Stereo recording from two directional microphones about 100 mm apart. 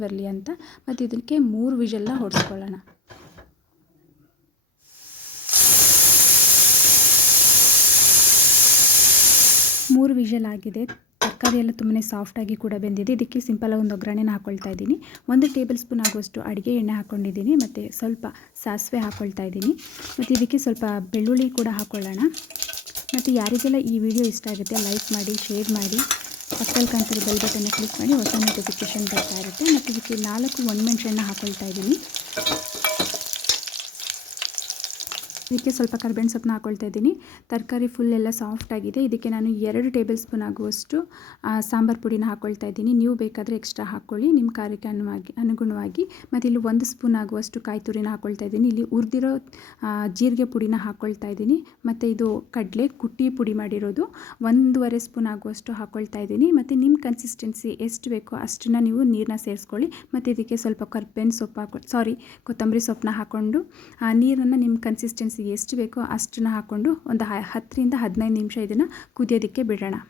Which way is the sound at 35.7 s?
25° left (ahead or behind).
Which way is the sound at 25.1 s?
10° right (ahead or behind).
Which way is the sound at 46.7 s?
30° left (ahead or behind).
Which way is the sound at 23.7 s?
25° left (ahead or behind).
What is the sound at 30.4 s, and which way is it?
Speech, 5° right (ahead or behind).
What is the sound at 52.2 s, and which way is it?
A woman's voice, 25° left (ahead or behind).